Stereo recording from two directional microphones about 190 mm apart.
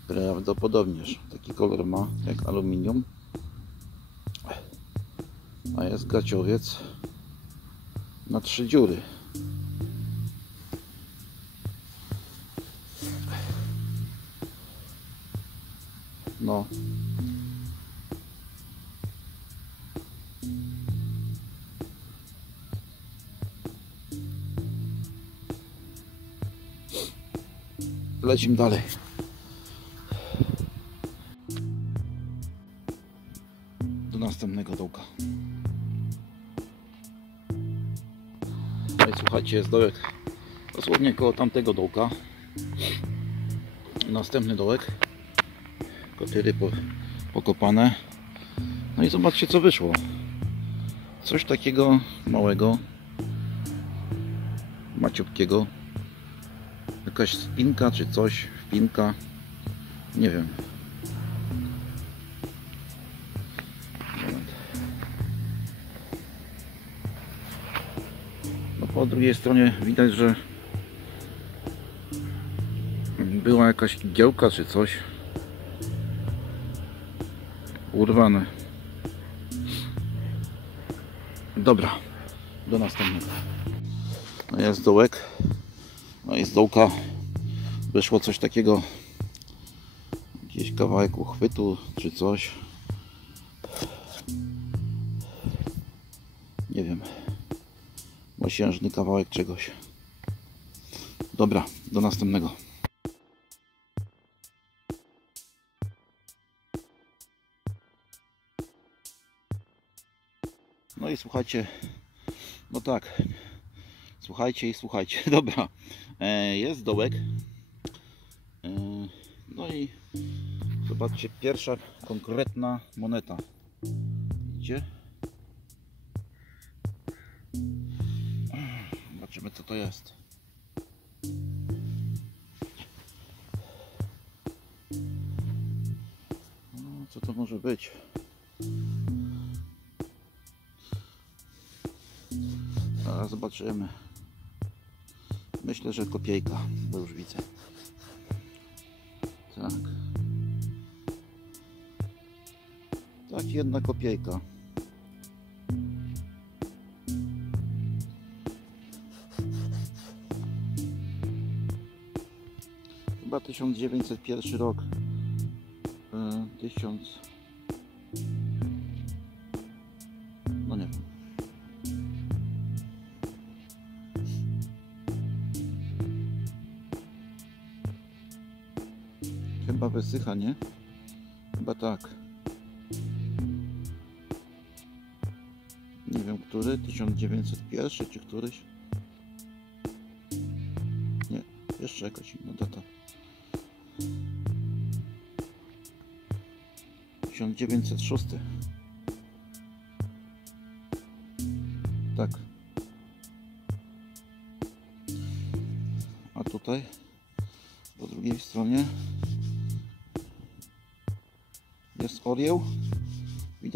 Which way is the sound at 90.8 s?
10° left (ahead or behind).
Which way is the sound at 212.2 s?
5° left (ahead or behind).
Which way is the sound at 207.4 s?
Centre (ahead or behind).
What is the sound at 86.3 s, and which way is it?
Speech, 10° left (ahead or behind).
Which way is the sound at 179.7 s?
10° left (ahead or behind).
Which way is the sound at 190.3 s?
Centre (ahead or behind).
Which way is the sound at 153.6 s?
15° left (ahead or behind).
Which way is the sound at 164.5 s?
Centre (ahead or behind).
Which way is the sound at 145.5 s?
Centre (ahead or behind).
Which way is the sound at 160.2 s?
Centre (ahead or behind).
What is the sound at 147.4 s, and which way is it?
Music, centre (ahead or behind).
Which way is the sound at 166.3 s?
Centre (ahead or behind).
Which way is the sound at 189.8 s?
Centre (ahead or behind).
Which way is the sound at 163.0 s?
5° left (ahead or behind).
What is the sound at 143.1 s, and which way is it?
Speech, 10° left (ahead or behind).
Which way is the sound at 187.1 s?
5° left (ahead or behind).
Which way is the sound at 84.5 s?
10° left (ahead or behind).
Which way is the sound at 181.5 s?
Centre (ahead or behind).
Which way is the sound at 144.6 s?
Centre (ahead or behind).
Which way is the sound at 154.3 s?
Centre (ahead or behind).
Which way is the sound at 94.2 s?
Centre (ahead or behind).